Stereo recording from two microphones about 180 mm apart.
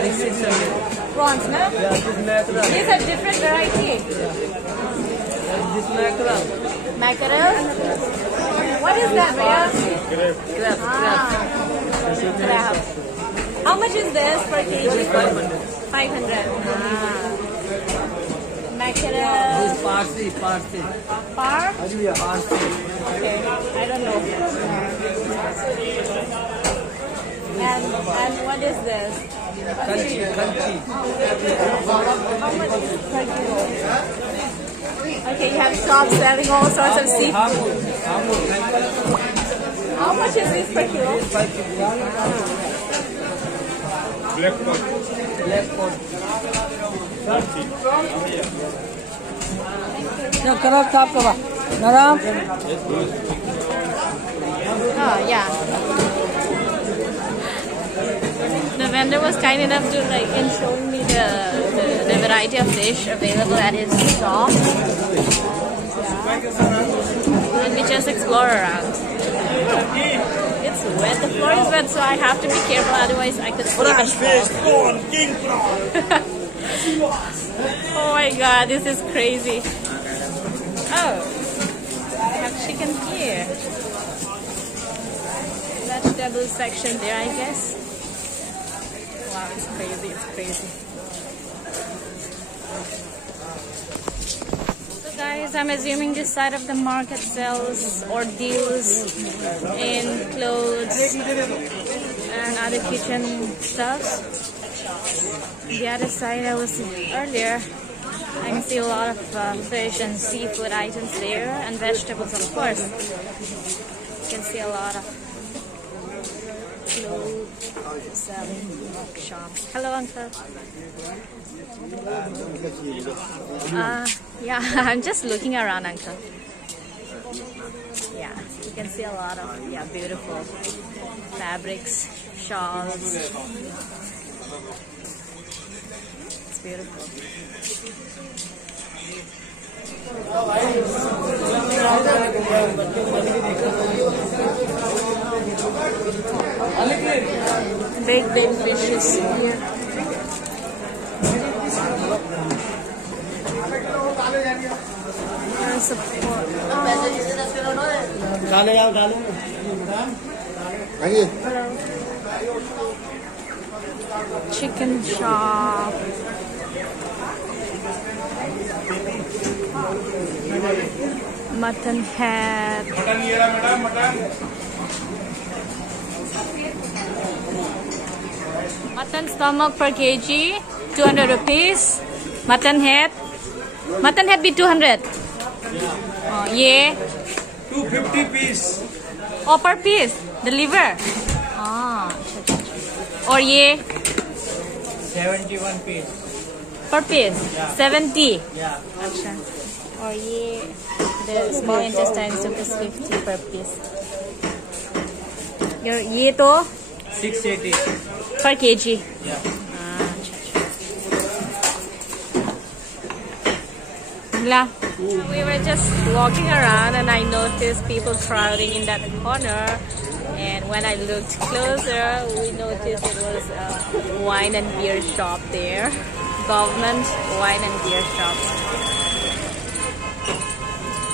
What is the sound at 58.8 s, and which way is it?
A woman's voice, centre (ahead or behind).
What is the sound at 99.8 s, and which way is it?
A woman's voice, 5° left (ahead or behind).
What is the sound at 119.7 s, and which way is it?
A woman's voice, 5° right (ahead or behind).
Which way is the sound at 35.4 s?
15° right (ahead or behind).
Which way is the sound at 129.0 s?
10° left (ahead or behind).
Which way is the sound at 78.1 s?
5° left (ahead or behind).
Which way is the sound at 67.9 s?
Centre (ahead or behind).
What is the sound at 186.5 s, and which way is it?
A woman's voice, centre (ahead or behind).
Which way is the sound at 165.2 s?
Centre (ahead or behind).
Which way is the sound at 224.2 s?
10° right (ahead or behind).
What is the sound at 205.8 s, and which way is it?
Speech, 15° left (ahead or behind).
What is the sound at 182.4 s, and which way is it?
A woman's voice, 5° left (ahead or behind).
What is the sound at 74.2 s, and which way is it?
Speech, 55° right (ahead or behind).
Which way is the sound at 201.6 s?
Centre (ahead or behind).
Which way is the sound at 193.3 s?
Centre (ahead or behind).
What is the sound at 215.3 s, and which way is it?
Speech, 5° right (ahead or behind).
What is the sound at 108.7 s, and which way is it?
Speech, 5° left (ahead or behind).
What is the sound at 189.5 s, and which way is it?
A woman's voice, centre (ahead or behind).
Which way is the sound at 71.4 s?
10° left (ahead or behind).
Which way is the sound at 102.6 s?
10° left (ahead or behind).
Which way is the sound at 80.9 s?
Centre (ahead or behind).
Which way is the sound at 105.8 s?
5° left (ahead or behind).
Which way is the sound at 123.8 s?
5° left (ahead or behind).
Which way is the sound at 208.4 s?
10° left (ahead or behind).